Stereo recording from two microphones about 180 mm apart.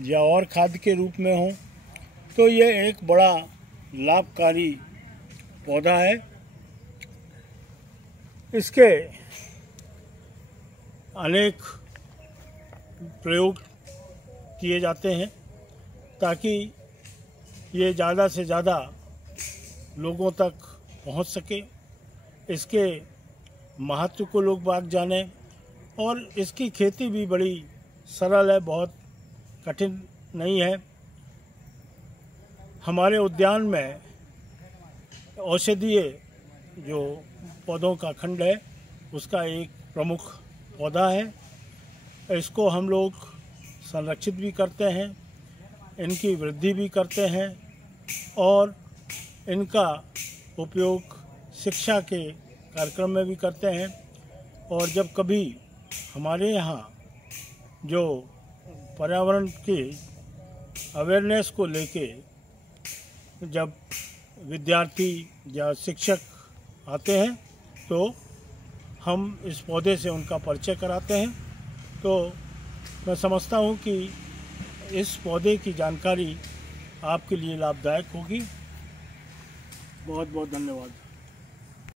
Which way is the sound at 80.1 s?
10° right (ahead or behind).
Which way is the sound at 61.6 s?
Centre (ahead or behind).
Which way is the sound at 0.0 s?
55° right (ahead or behind).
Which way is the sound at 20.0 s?
5° right (ahead or behind).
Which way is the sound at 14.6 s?
5° right (ahead or behind).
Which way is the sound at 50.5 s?
Centre (ahead or behind).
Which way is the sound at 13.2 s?
5° right (ahead or behind).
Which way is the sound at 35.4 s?
5° right (ahead or behind).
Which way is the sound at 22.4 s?
5° right (ahead or behind).